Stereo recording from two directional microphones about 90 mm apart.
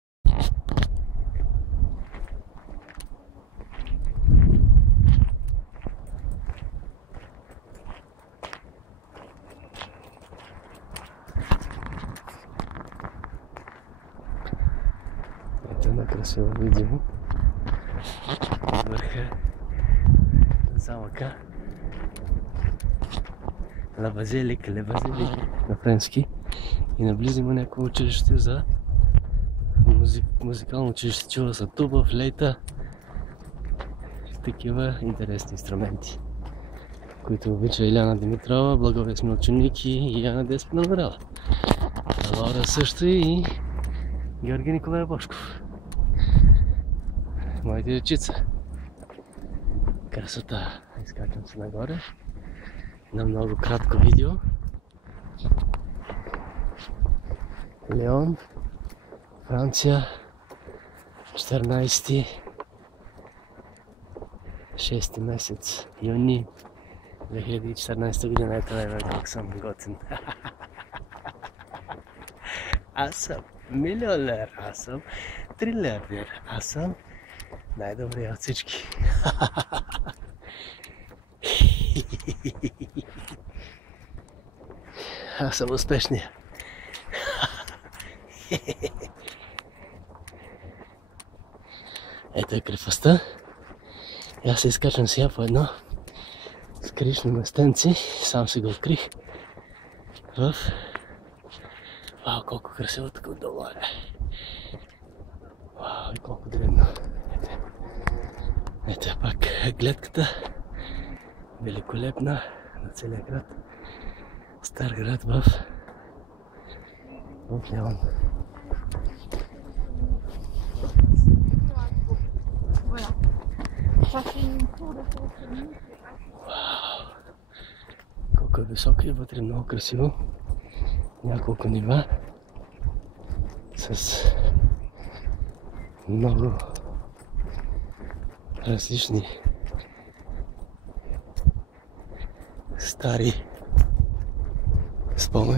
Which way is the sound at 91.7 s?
65° right (ahead or behind).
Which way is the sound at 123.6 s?
45° right (ahead or behind).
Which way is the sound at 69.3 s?
30° left (ahead or behind).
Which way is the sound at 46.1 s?
5° left (ahead or behind).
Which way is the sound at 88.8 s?
10° right (ahead or behind).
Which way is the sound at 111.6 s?
60° right (ahead or behind).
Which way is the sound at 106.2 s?
55° right (ahead or behind).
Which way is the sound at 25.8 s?
60° right (ahead or behind).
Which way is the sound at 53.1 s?
20° right (ahead or behind).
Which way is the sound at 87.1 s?
5° right (ahead or behind).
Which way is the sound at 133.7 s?
55° right (ahead or behind).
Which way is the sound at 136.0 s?
45° right (ahead or behind).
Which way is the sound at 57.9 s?
40° right (ahead or behind).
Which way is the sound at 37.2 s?
65° right (ahead or behind).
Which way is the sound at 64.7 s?
65° right (ahead or behind).